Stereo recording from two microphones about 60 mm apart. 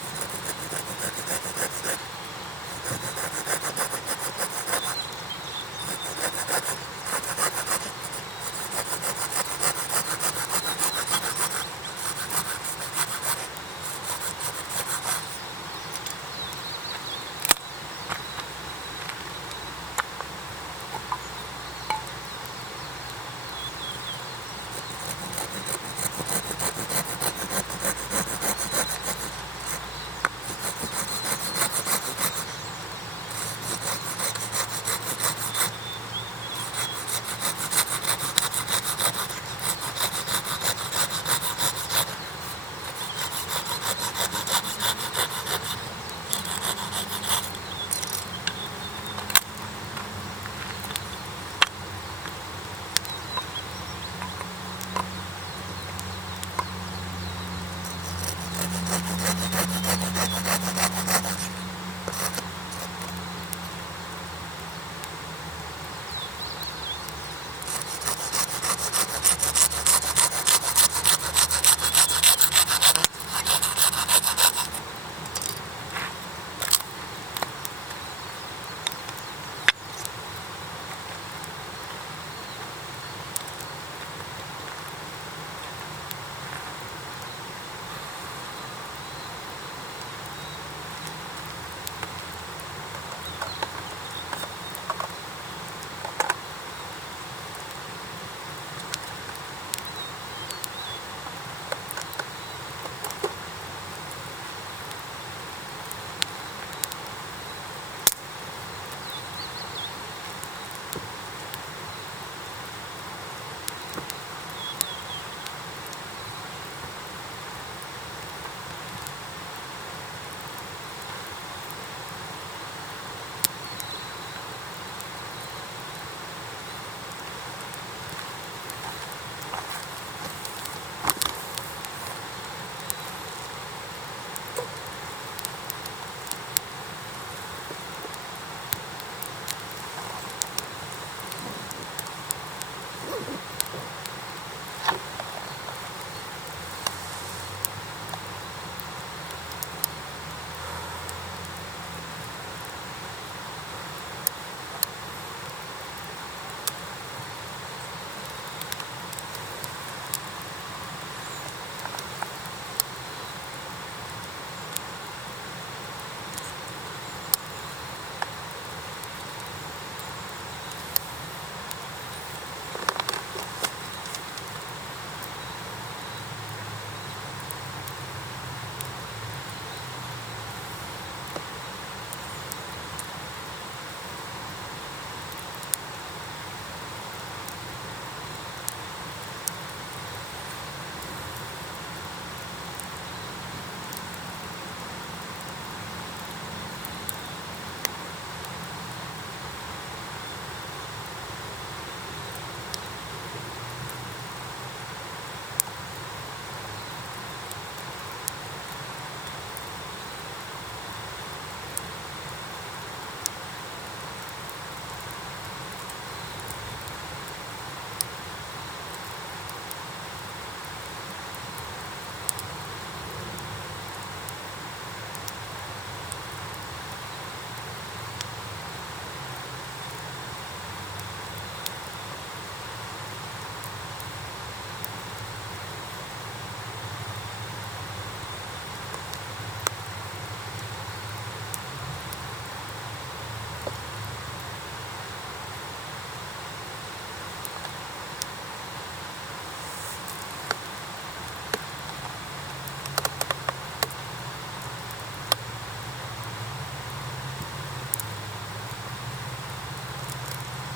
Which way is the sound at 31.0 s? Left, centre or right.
Centre.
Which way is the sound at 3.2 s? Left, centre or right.
Centre.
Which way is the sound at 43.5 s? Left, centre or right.
Centre.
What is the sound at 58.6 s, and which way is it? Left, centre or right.
Sawing, centre.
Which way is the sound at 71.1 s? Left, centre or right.
Centre.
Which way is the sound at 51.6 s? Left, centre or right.
Centre.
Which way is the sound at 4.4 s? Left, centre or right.
Centre.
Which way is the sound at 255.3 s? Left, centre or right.
Right.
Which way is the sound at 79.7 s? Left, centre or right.
Centre.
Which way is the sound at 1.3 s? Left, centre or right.
Centre.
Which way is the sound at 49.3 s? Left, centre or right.
Right.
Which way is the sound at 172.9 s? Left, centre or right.
Right.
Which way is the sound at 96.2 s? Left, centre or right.
Right.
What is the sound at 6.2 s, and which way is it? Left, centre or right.
Sawing, centre.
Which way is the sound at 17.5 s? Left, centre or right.
Right.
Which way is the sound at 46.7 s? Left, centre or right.
Centre.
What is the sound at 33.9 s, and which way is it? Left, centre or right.
Sawing, centre.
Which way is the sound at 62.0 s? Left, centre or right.
Centre.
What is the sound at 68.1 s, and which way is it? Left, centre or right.
Sawing, centre.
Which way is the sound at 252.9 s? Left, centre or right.
Right.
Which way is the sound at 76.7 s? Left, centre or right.
Right.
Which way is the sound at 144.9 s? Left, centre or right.
Right.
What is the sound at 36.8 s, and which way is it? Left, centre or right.
Sawing, centre.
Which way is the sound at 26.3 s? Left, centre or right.
Centre.